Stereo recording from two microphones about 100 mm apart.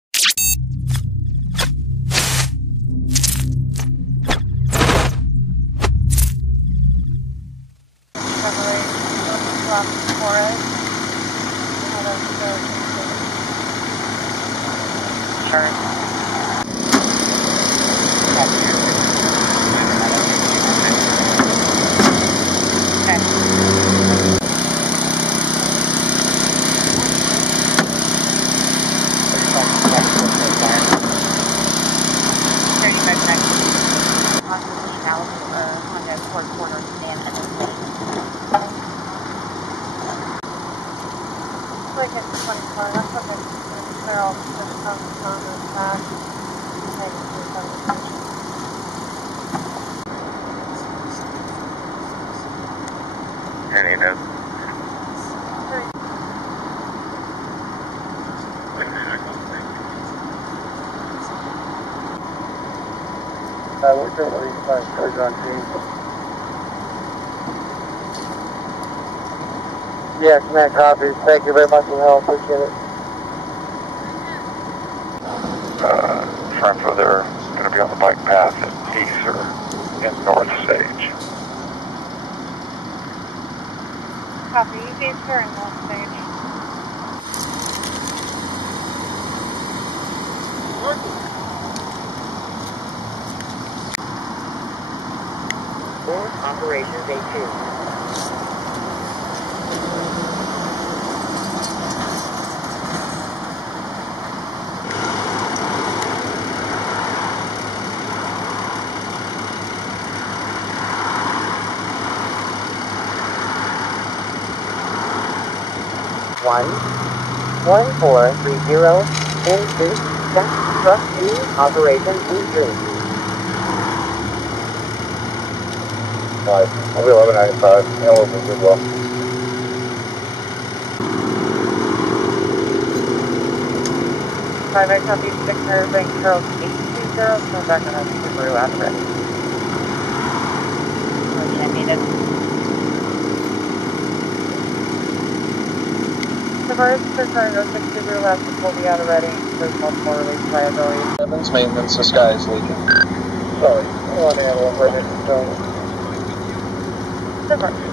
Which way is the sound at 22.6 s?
10° right (ahead or behind).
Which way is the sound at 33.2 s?
10° right (ahead or behind).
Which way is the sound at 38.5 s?
15° left (ahead or behind).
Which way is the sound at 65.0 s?
40° right (ahead or behind).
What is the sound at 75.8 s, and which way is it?
Vehicle, 55° right (ahead or behind).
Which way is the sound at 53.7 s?
40° right (ahead or behind).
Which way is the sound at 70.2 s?
40° right (ahead or behind).